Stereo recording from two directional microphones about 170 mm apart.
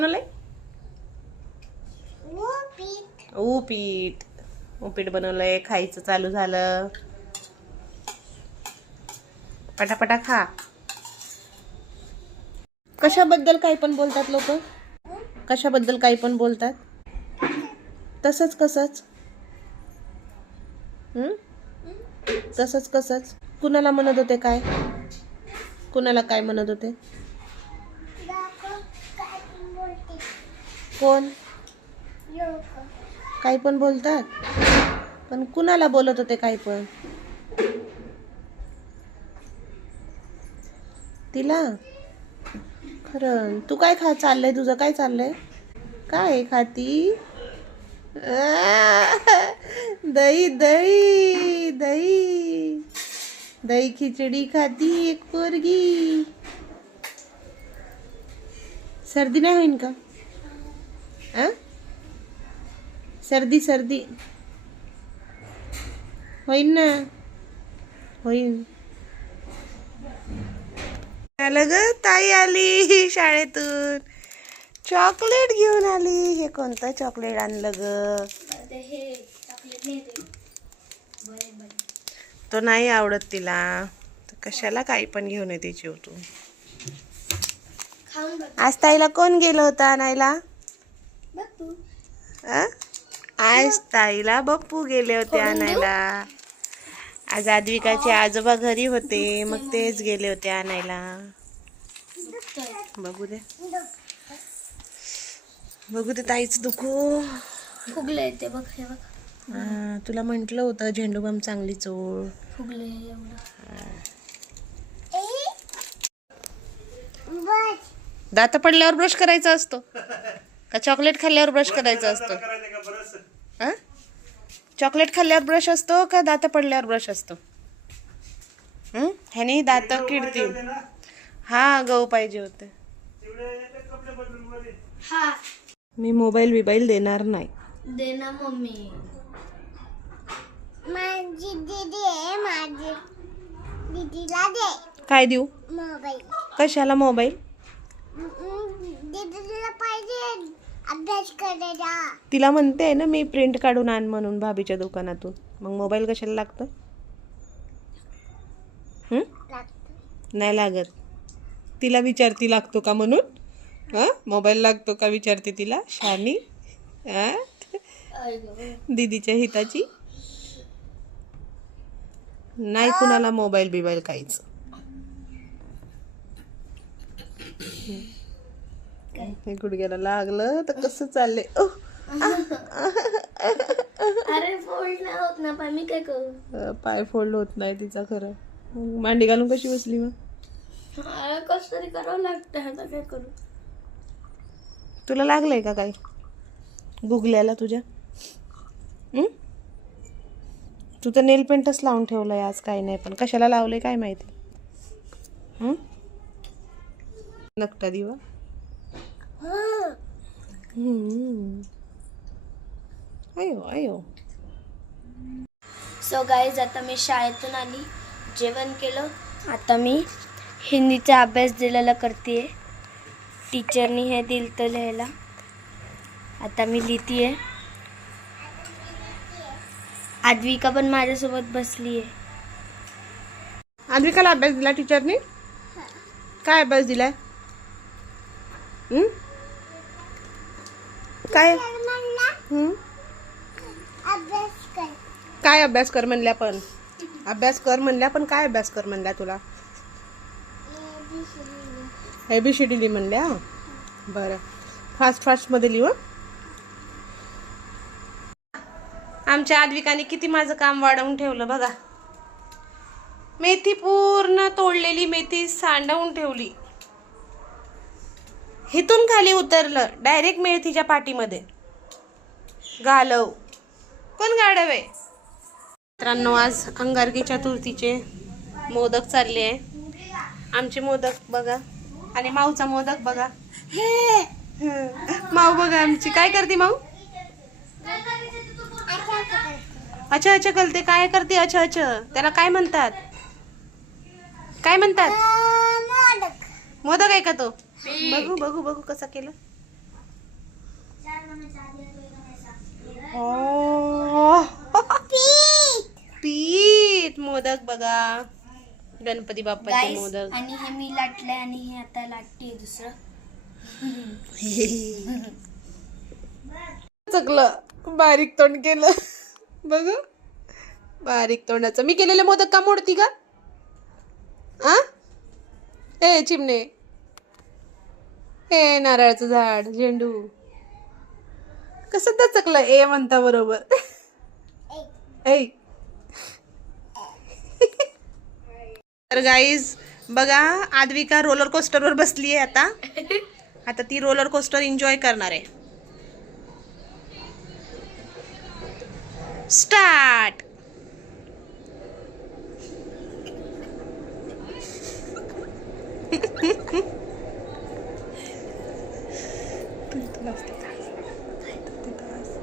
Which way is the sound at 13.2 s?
30° right (ahead or behind).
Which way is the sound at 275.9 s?
5° left (ahead or behind).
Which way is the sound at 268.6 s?
15° left (ahead or behind).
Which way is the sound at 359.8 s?
10° left (ahead or behind).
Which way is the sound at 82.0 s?
10° left (ahead or behind).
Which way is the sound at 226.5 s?
10° left (ahead or behind).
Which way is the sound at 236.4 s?
5° right (ahead or behind).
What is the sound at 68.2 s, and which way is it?
Speech, 35° right (ahead or behind).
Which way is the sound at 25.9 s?
35° right (ahead or behind).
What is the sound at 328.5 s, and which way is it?
A woman's voice, 25° right (ahead or behind).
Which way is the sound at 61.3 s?
35° right (ahead or behind).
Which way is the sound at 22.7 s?
35° right (ahead or behind).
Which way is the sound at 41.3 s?
35° right (ahead or behind).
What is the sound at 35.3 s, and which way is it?
A woman's voice, 35° right (ahead or behind).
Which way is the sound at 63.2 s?
35° right (ahead or behind).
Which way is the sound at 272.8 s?
10° left (ahead or behind).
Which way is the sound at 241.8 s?
5° left (ahead or behind).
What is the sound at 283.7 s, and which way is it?
Babbling, 40° right (ahead or behind).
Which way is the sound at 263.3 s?
5° left (ahead or behind).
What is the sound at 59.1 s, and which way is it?
Laughter, 30° right (ahead or behind).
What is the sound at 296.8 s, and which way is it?
A child's voice, 10° right (ahead or behind).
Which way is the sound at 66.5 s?
35° right (ahead or behind).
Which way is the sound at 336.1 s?
30° right (ahead or behind).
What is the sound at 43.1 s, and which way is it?
A woman's voice, 35° right (ahead or behind).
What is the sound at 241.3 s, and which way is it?
A child's voice, 15° left (ahead or behind).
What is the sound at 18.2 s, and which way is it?
Speech, 35° right (ahead or behind).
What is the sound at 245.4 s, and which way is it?
A woman's voice, 5° right (ahead or behind).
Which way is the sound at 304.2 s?
5° right (ahead or behind).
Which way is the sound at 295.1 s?
35° left (ahead or behind).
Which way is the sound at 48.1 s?
35° right (ahead or behind).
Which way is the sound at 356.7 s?
Centre (ahead or behind).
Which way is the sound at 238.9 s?
15° left (ahead or behind).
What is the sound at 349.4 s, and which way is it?
A woman's voice, centre (ahead or behind).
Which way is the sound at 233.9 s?
15° right (ahead or behind).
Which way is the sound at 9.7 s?
10° right (ahead or behind).